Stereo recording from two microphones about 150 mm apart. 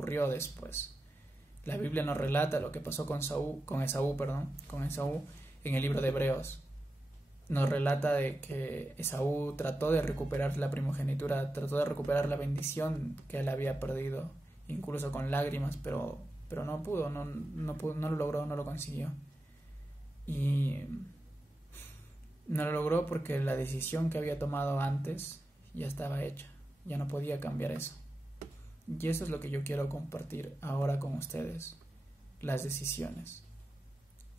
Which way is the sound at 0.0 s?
15° left (ahead or behind).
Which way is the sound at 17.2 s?
15° left (ahead or behind).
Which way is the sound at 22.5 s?
15° left (ahead or behind).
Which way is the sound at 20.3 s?
15° left (ahead or behind).